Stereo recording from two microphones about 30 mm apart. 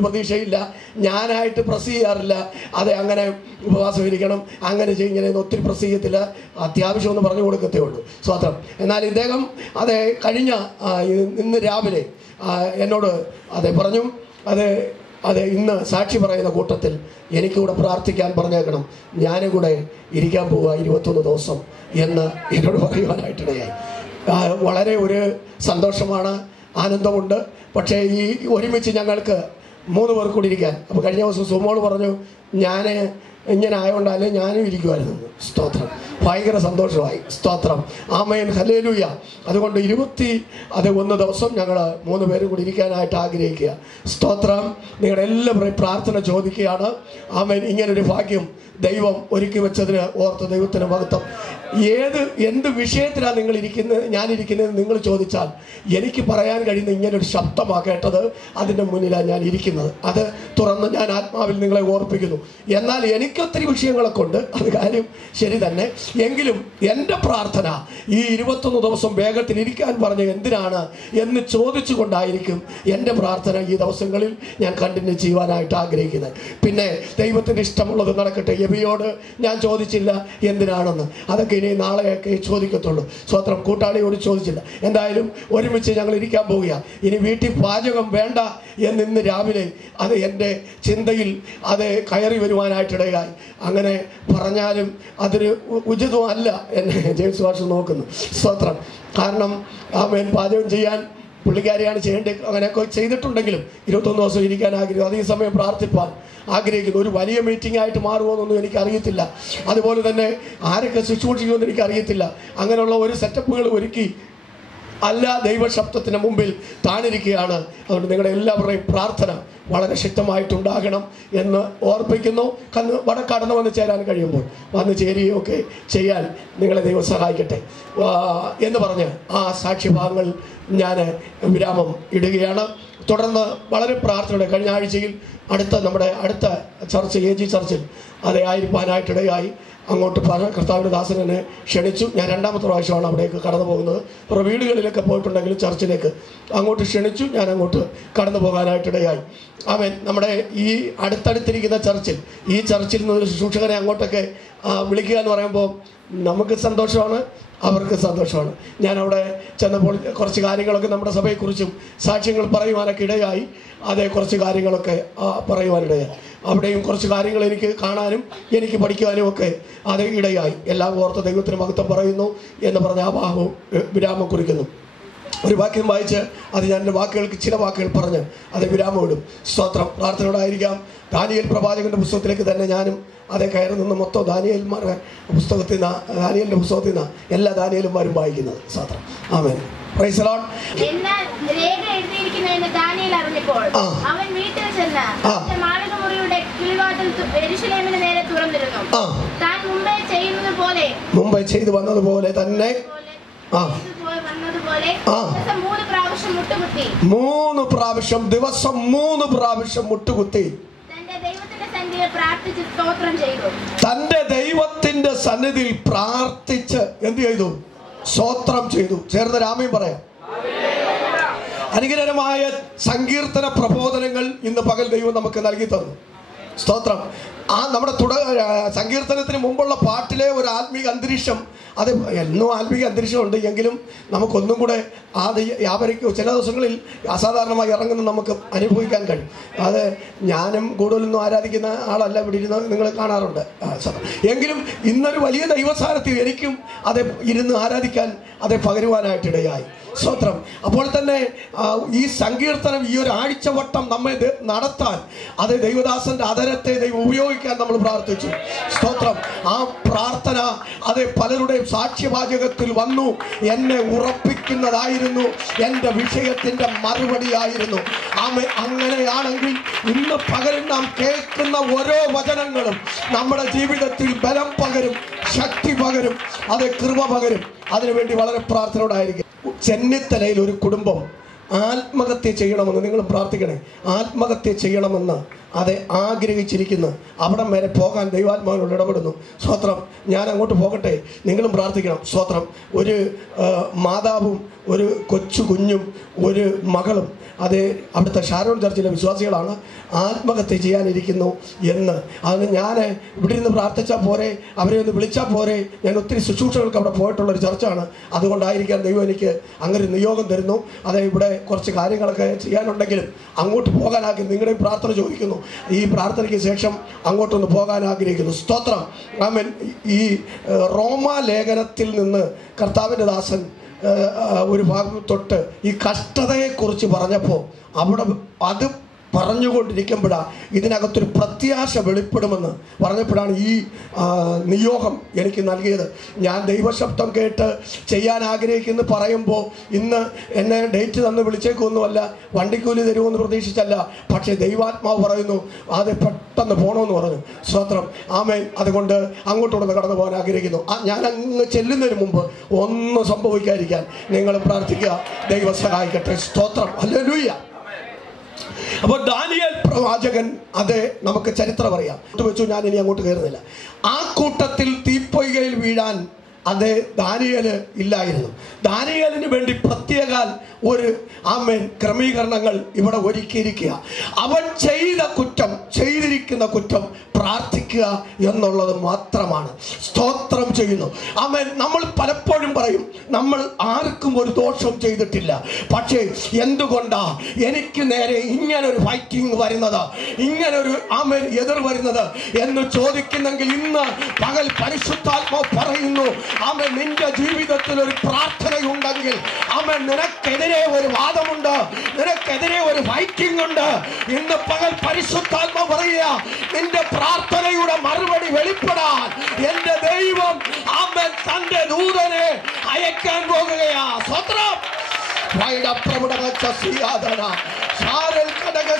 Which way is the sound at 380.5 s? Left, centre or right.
Left.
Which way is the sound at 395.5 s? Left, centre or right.
Left.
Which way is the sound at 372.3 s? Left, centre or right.
Left.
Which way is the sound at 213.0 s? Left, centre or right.
Centre.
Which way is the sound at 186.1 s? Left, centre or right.
Left.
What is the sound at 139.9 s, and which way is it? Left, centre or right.
A man's voice, left.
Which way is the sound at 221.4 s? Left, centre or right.
Centre.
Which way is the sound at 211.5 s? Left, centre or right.
Centre.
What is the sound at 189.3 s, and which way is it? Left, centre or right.
A man's voice, left.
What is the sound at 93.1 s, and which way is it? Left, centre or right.
A man's voice, left.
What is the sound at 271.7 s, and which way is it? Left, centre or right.
A man's voice, left.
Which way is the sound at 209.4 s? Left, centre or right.
Left.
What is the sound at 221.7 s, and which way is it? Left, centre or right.
A man's voice, left.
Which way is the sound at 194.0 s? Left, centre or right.
Centre.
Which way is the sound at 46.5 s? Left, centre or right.
Left.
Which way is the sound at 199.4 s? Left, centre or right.
Centre.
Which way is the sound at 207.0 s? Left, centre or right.
Left.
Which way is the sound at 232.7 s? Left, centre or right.
Left.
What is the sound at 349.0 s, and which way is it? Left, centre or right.
A man's voice, left.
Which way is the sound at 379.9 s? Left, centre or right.
Left.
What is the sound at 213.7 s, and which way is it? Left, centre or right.
A man's voice, left.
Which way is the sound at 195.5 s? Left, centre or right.
Centre.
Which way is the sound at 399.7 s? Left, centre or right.
Left.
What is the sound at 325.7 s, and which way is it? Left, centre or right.
Speech, left.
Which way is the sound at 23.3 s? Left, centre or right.
Left.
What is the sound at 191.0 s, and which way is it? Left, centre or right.
A child's voice, centre.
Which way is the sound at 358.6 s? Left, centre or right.
Left.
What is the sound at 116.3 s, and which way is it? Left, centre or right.
A man's voice, left.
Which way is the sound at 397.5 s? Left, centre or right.
Left.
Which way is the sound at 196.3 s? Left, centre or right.
Centre.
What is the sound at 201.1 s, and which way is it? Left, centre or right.
A man's voice, left.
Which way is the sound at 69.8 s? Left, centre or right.
Left.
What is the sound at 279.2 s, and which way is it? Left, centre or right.
A man's voice, left.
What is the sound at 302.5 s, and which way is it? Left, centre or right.
A man's voice, left.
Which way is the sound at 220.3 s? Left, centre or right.
Centre.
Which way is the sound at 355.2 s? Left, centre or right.
Left.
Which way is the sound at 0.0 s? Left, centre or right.
Left.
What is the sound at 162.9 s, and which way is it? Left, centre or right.
A man's voice, left.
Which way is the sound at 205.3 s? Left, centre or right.
Centre.